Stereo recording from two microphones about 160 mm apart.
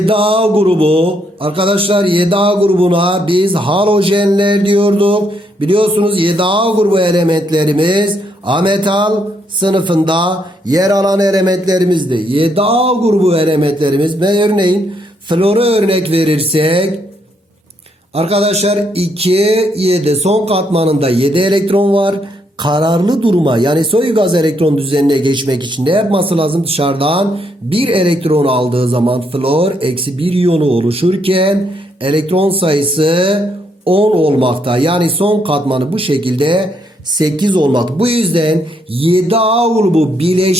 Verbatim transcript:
yedi A grubu. Arkadaşlar yedi A grubuna biz halojenler diyorduk. Biliyorsunuz yedi A grubu elementlerimiz ametal sınıfında yer alan elementlerimizdi. yedi A grubu elementlerimiz, ve örneğin flora örnek verirsek arkadaşlar iki, yedi son katmanında yedi elektron var. Kararlı duruma, yani soy gaz elektron düzenine geçmek için ne yapması lazım? Dışarıdan bir elektron aldığı zaman flor eksi bir iyonu oluşurken elektron sayısı on olmakta. Yani son katmanı bu şekilde sekiz olmakta. Bu yüzden yedi A grubu bileşik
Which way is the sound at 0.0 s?
35° right (ahead or behind).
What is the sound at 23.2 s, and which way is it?
Speech, 30° right (ahead or behind).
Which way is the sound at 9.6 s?
30° right (ahead or behind).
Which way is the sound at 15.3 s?
35° right (ahead or behind).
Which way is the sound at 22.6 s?
30° right (ahead or behind).